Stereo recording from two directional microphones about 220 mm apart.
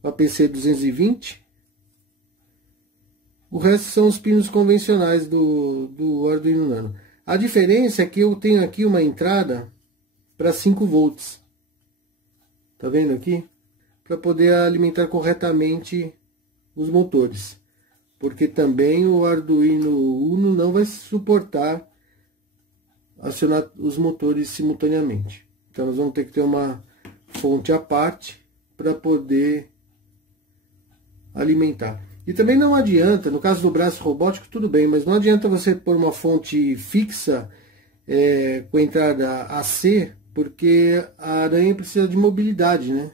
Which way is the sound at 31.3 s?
45° right (ahead or behind).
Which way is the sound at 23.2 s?
40° right (ahead or behind).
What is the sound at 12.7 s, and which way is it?
Speech, 40° right (ahead or behind).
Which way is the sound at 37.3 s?
45° right (ahead or behind).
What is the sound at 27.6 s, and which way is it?
Speech, 45° right (ahead or behind).